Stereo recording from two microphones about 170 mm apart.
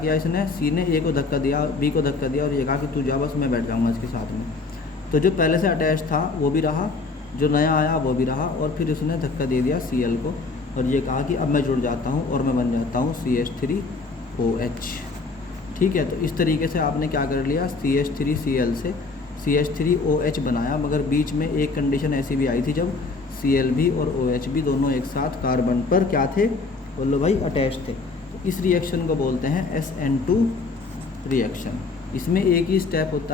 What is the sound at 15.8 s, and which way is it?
A man's voice, 55° left (ahead or behind).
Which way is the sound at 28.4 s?
50° left (ahead or behind).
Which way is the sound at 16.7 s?
55° left (ahead or behind).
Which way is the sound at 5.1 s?
55° left (ahead or behind).